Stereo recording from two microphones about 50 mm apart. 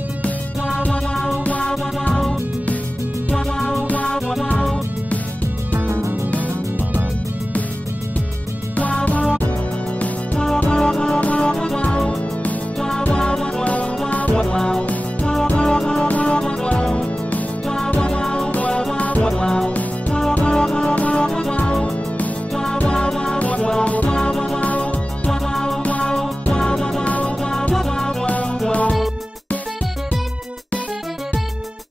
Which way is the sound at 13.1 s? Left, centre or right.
Centre.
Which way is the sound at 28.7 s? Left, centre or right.
Left.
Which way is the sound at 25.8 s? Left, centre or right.
Left.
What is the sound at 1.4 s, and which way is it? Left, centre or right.
Music, left.